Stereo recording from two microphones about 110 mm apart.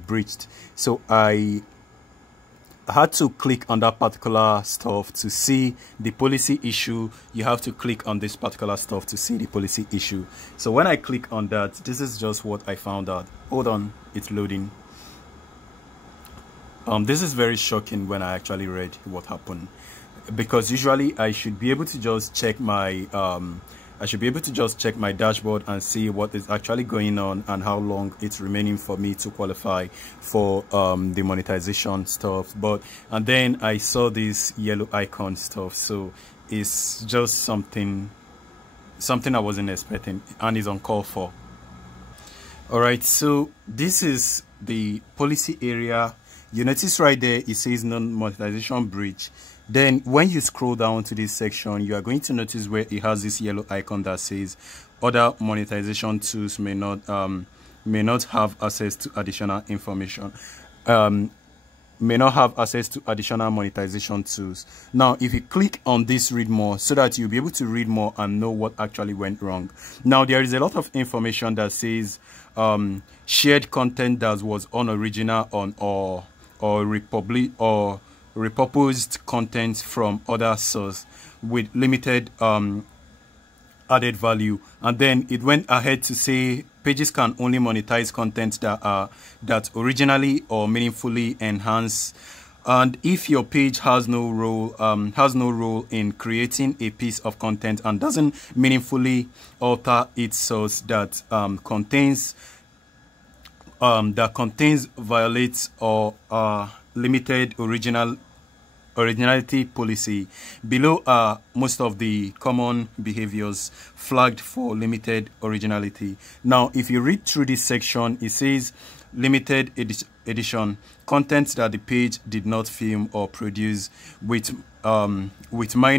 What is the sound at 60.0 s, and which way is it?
Speech, 15° left (ahead or behind).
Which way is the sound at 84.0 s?
10° left (ahead or behind).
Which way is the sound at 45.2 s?
20° left (ahead or behind).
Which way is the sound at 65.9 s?
45° left (ahead or behind).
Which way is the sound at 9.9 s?
40° left (ahead or behind).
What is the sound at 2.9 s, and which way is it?
Speech, 30° left (ahead or behind).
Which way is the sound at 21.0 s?
15° left (ahead or behind).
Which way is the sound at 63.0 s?
20° left (ahead or behind).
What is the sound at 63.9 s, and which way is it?
Speech, 35° left (ahead or behind).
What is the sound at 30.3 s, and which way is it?
Speech, 30° left (ahead or behind).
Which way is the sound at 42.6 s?
10° left (ahead or behind).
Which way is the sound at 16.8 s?
15° left (ahead or behind).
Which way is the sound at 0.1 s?
30° left (ahead or behind).